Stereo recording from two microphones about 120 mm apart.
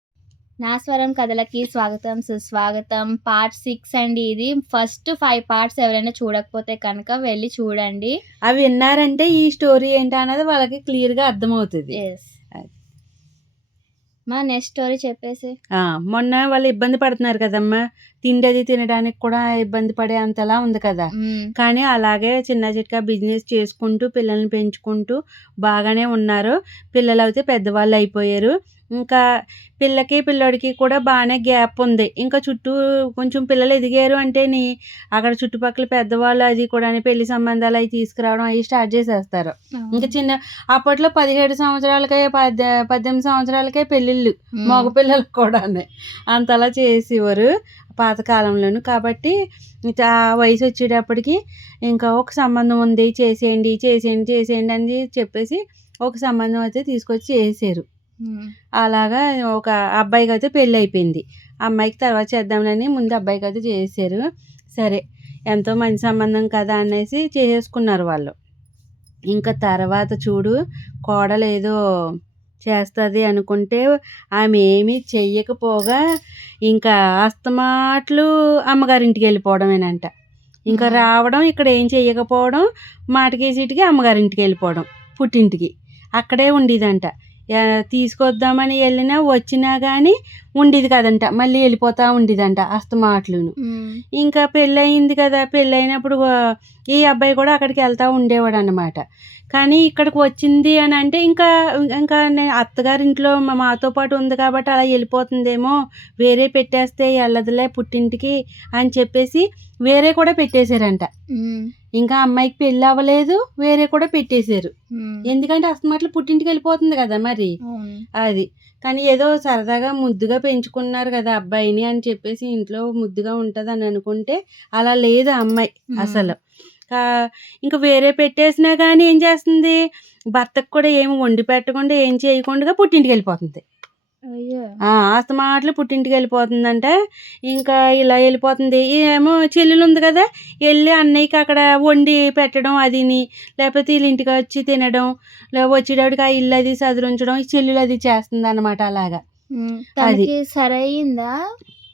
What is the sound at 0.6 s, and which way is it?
A woman's voice, 40° right (ahead or behind).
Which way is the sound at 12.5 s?
20° right (ahead or behind).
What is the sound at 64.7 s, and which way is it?
A woman's voice, 15° right (ahead or behind).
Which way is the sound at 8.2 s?
25° right (ahead or behind).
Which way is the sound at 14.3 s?
35° right (ahead or behind).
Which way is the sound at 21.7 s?
20° right (ahead or behind).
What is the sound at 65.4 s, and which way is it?
Speech, 15° right (ahead or behind).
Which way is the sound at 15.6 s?
20° right (ahead or behind).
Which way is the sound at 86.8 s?
20° right (ahead or behind).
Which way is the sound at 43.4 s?
30° right (ahead or behind).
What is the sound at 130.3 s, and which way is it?
A woman's voice, 20° right (ahead or behind).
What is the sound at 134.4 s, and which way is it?
A woman's voice, 30° right (ahead or behind).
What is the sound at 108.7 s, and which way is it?
Speech, 20° right (ahead or behind).